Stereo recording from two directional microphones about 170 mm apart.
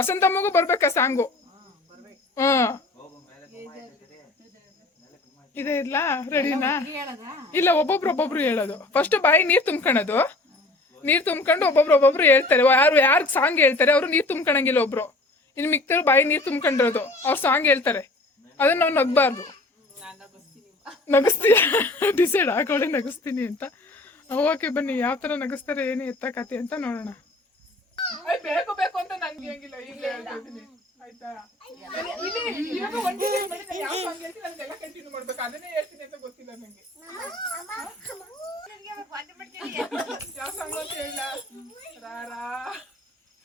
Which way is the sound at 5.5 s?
15° left (ahead or behind).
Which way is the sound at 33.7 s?
40° right (ahead or behind).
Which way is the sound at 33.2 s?
60° right (ahead or behind).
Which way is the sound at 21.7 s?
10° left (ahead or behind).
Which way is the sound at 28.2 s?
Centre (ahead or behind).